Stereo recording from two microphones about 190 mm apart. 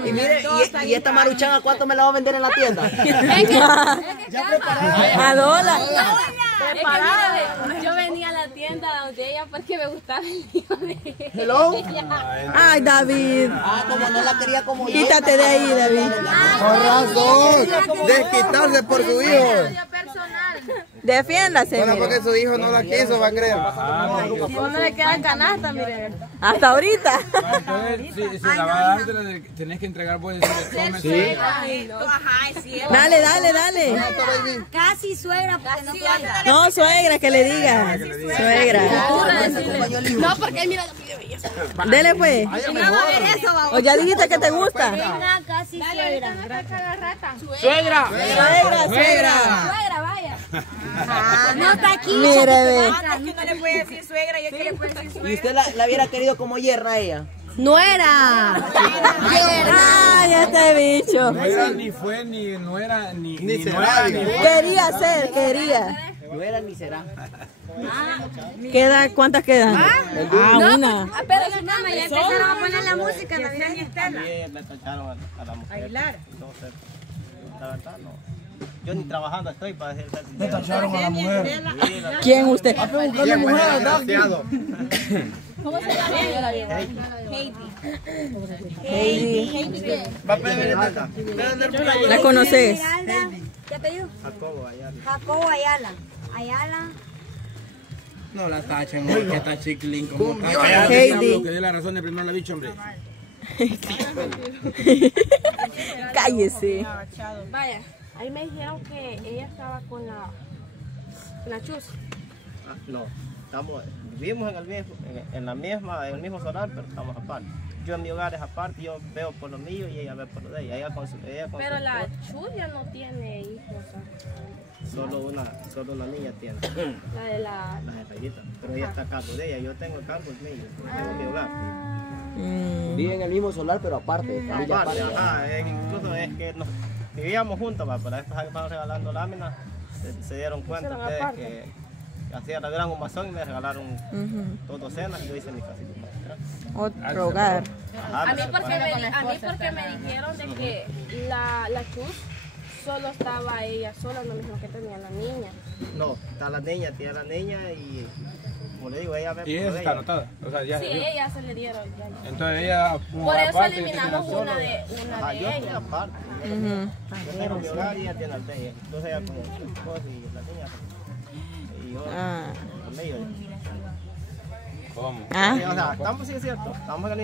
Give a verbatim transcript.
Y mire, y, y esta Maruchan, ¿a cuánto me la va a vender en la tienda? Es que, es que ya preparada. A dólar. Preparada. Yo venía a la tienda donde ella porque me gustaba el hijo de ella. Hello. Ay, David. Ah, como no la quería como yo. Quítate de ahí, David. Por razón. Desquitarse por su hijo. Defiéndase. Bueno, porque su hijo no la quiso, va a creer. Si uno le queda canasta, mire. Hasta ahorita. Entonces, si, si la va a dar, tenés que entregar, pues decirle, sí. Dale, dale, dale. Casi suegra, no, suegra, que le diga. Suegra. No, porque él mira lo que yo veía. Dele, pues. O ya dijiste que te gusta. Venga, casi suegra. Suegra. Suegra, suegra. Suegra, vaya. Ah, no está aquí. Mire, ve. Es que no le puede decir suegra, yo que le puedo decir suegra. ¿Y usted la, la hubiera querido como yerna a ella? Nuera. Ay, este bicho. No era ni fue, ni no era, ni, ni, ni será. Ni quería ser, quería. No era ni será. Ah, ¿Queda, ¿Cuántas quedan? Ah, ah no, una. Ah, pero su mamá ya empezaron a poner la música, la vida ni Estela. También le tacharon a, a la mujer. Aguilar. Entonces, la verdad no. Yo ni trabajando estoy para hacer el le tacharon a la mujer. ¿Quién usted? A buscarle mujer, desgraciado. ¿Cómo se llama ella? Heidi. Heidi. Heidi. Va a pedir acá. ¿La conoces? ¿Qué apellido? Jacobo Ayala. Jacobo Ayala. Ayala. No la tachen, que está chiquilín como Heidi. Que dé la razón de primero la bicho, hombre. Cállese. Vaya. Ahí me dijeron que ella estaba con la, con la Chus. Ah, no, estamos, vivimos en el mismo, en, en la misma, en el mismo solar, pero estamos aparte. Yo en mi hogar es aparte, yo veo por lo mío y ella ve por lo de ella. ella, con su, ella con pero la Chus ya no tiene hijos. Solo una, solo una niña tiene. La de la... La jefecita. Pero ella está a cargo de ella, yo tengo el campo mío, yo tengo mi hogar. Mm. Vive en el mismo solar, pero aparte. Mm. Aparte, aparte, ajá, es, incluso es que nos... Vivíamos juntos, pero después que estaban regalando láminas, se, se dieron cuenta ustedes que, que hacía la gran humazón y me regalaron uh-huh. dos docenas y yo hice mi casita. Otro hogar. Ajá, a mí porque, me, a mí porque me dijeron de que la, la Chus solo estaba ella sola, no mismo que tenía la niña. No, está la niña, tiene la niña y... Como le digo, ella ve y ella está anotada. O sea, ya, sí, yo, ella se le dieron. Ya. Entonces ella... Por eso eliminamos una de, una ajá, de yo ella. Aparte. Uh-huh. Yo tengo mi hogar y ella tiene el de ella. Entonces ella como su esposa y la niña. Y yo ah. con ellos. ¿Cómo? Ah. O sea, estamos, sí es cierto. Estamos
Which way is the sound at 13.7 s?
30° left (ahead or behind).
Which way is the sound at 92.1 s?
50° left (ahead or behind).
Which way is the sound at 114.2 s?
55° right (ahead or behind).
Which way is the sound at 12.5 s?
50° left (ahead or behind).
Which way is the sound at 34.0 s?
20° left (ahead or behind).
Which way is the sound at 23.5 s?
25° left (ahead or behind).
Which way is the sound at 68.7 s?
40° left (ahead or behind).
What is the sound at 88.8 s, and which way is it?
Speech, 35° right (ahead or behind).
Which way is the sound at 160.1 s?
45° left (ahead or behind).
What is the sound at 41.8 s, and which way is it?
A man's voice, 45° left (ahead or behind).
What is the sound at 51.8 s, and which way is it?
Speech, 30° right (ahead or behind).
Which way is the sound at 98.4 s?
60° right (ahead or behind).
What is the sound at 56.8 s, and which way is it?
Speech, 10° left (ahead or behind).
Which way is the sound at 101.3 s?
40° right (ahead or behind).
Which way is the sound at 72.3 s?
60° right (ahead or behind).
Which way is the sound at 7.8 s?
70° left (ahead or behind).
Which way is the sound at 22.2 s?
50° left (ahead or behind).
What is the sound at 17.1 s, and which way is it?
Speech, 30° left (ahead or behind).